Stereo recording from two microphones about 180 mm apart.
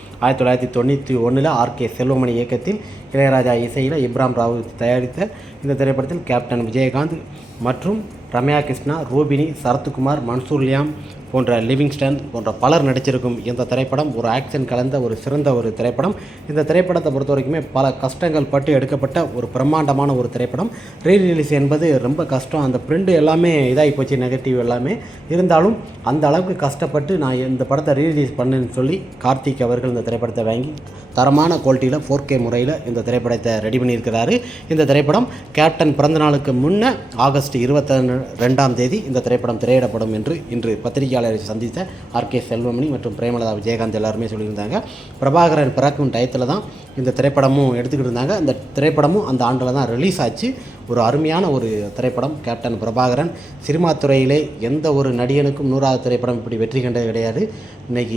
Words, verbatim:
ஆயிரத்தி தொள்ளாயிரத்தி தொண்ணூற்றி ஒன்றில் ஆர்கே செல்வமணி இயக்கத்தில் இளையராஜா இசையில் இப்ராம் ராவ் தயாரித்த இந்த திரைப்படத்தில் கேப்டன் விஜயகாந்த் மற்றும் ரம்யா கிருஷ்ணா, ரூபினி, சரத்குமார், மன்சூர்லியாம் போன்ற லிவிங்ஸ்டன் போன்ற பலர் நடிச்சிருக்கும் இந்த திரைப்படம் ஒரு ஆக்ஷன் கலந்த ஒரு சிறந்த ஒரு திரைப்படம். இந்த திரைப்படத்தை பொறுத்த வரைக்குமே பல கஷ்டங்கள் பட்டு எடுக்கப்பட்ட ஒரு பிரம்மாண்டமான ஒரு திரைப்படம். ரீ ரிலீஸ் என்பது ரொம்ப கஷ்டம். அந்த பிரிண்ட் எல்லாமே இதாகி போச்சு, நெகட்டிவ் எல்லாமே இருந்தாலும் அந்த அளவுக்கு கஷ்டப்பட்டு நான் இந்த படத்தை ரீ ரிலீஸ் பண்ணுன்னு சொல்லி கார்த்திக் அவர்கள் இந்த திரைப்படத்தை வாங்கி தரமான குவாலிட்டியில் ஃபோர் கே முறையில் இந்த திரைப்படத்தை ரெடி பண்ணியிருக்கிறாரு. இந்த திரைப்படம் கேப்டன் பிறந்தநாளுக்கு முன்னே ஆகஸ்ட் இருபத்தி ரெண்டாம் தேதி இந்த திரைப்படம் திரையிடப்படும் என்று இன்று பத்திரிகையாளரை சந்தித்த ஆர்கே செல்வமணி மற்றும் பிரேமலதா விஜயகாந்த் எல்லாருமே சொல்லியிருந்தாங்க. பிரபாகரன் பிறக்கும் டயத்தில் தான் இந்த திரைப்படமும் எடுத்துக்கிட்டு இருந்தாங்க. இந்த திரைப்படமும் அந்த ஆண்டில் தான் ரிலீஸ் ஆச்சு. ஒரு அருமையான ஒரு திரைப்படம். கேப்டன் பிரபாகரன் சினிமா துறையிலே எந்த ஒரு நடிகனுக்கும் நூறாவது திரைப்படம் இப்படி வெற்றி கண்டது கிடையாது. இன்றைக்கி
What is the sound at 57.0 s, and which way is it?
A man's voice, 20° left (ahead or behind).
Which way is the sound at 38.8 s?
5° left (ahead or behind).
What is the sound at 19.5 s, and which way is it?
A man's voice, 5° left (ahead or behind).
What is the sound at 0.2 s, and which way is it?
A man's voice, 5° left (ahead or behind).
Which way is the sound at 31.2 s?
10° right (ahead or behind).